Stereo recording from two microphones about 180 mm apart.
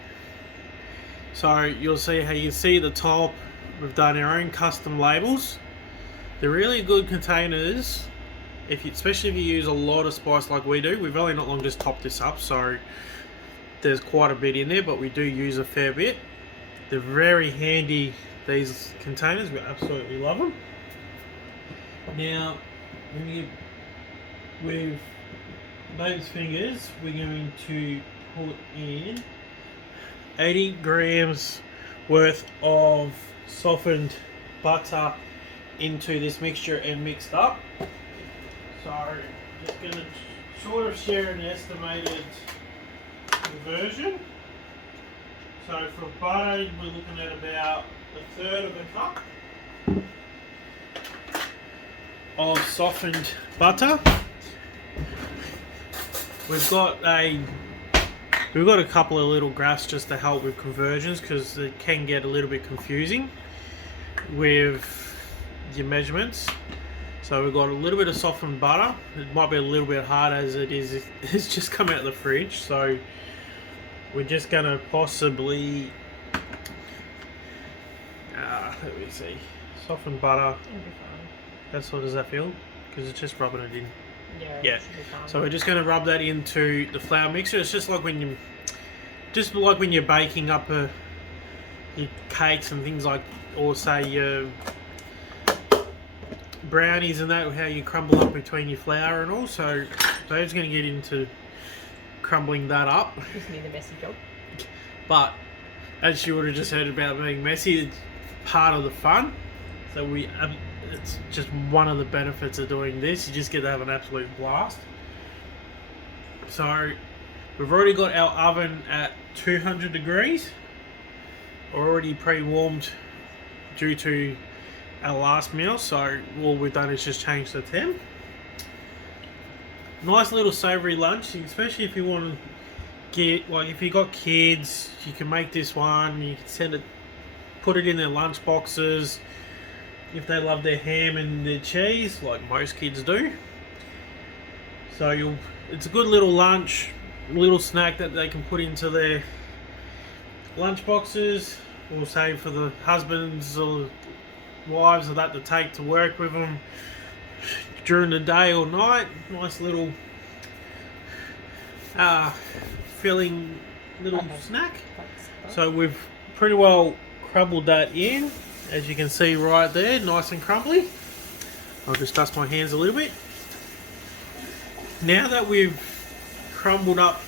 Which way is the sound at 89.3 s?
75° left (ahead or behind).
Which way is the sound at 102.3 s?
80° left.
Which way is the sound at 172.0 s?
70° left (ahead or behind).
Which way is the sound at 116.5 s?
80° left.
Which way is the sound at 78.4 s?
80° left.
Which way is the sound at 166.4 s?
50° left (ahead or behind).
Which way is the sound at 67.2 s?
75° left (ahead or behind).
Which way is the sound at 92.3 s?
75° left (ahead or behind).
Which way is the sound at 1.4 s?
70° left (ahead or behind).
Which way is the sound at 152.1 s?
70° left (ahead or behind).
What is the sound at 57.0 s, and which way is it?
Speech, 75° left (ahead or behind).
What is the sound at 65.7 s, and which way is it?
Speech, 75° left (ahead or behind).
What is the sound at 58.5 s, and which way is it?
Speech, 75° left (ahead or behind).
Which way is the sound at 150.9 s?
70° left (ahead or behind).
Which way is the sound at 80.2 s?
60° left (ahead or behind).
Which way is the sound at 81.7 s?
60° left (ahead or behind).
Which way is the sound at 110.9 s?
75° left (ahead or behind).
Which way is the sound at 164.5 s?
60° left (ahead or behind).